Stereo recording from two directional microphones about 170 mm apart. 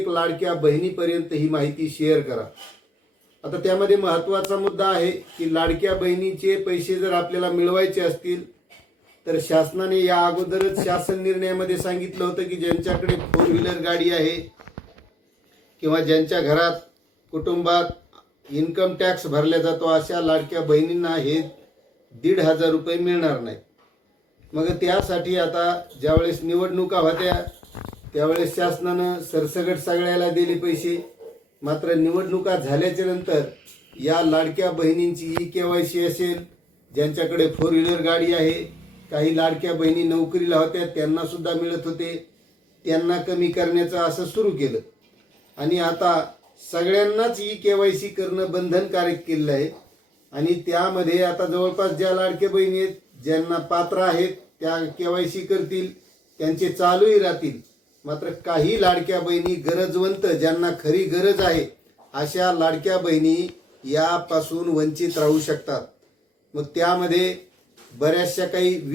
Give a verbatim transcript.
लाडक्या बहिणीपर्यंत ही माहिती शेअर करा। आता त्यामध्ये महत्त्वाचा मुद्दा आहे की लाडक्या बहिणीचे पैसे जर आपल्याला मिळवायचे असतील तर शासनाने या अगोदरच शासन निर्णयामध्ये सांगितलं होतं की ज्यांच्याकडे फोर व्हीलर गाडी आहे किंवा ज्यांच्या घरात कुटुंबात इन्कम टॅक्स भरला जातो अशा लाडक्या बहिणींना हे दीड हजार रुपये मिळणार नाहीत। मग त्यासाठी आता ज्यावेळेस निवडणुका होत्या त्यावेळेस शासनानं सरसकट सगळ्याला दिले पैसे, मात्र निवडणुका झाल्याच्या नंतर या लाडक्या बहिणींची ई के वाय सी असेल, ज्यांच्याकडे फोर व्हीलर गाडी आहे, काही लाडक्या बहिणी नोकरीला होत्या त्यांना सुद्धा मिळत होते, त्यांना कमी करण्याचं असं सुरू केलं आणि आता सगळ्यांनाच ई के वाय सी करणं बंधनकारक केलेलं आहे। आणि त्यामध्ये आता जवळपास ज्या लाडक्या बहिणी आहेत ज्यांना पात्र आहेत त्या के वाय सी करतील, त्यांचे चालूही राहतील, मात्र काही लाडक्या बहिणी गरजवंत ज्यांना खरी गरज आहे अशा लाडक्या बहिणी यापासून वंचित राहू शकतात। मग त्यामध्ये बऱ्याचशा काही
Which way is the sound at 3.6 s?
10° left (ahead or behind).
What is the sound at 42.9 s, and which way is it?
Speech, 15° left (ahead or behind).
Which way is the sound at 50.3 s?
15° left (ahead or behind).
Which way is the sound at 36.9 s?
10° left (ahead or behind).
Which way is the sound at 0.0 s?
10° left (ahead or behind).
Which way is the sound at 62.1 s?
10° left (ahead or behind).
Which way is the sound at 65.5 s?
10° left (ahead or behind).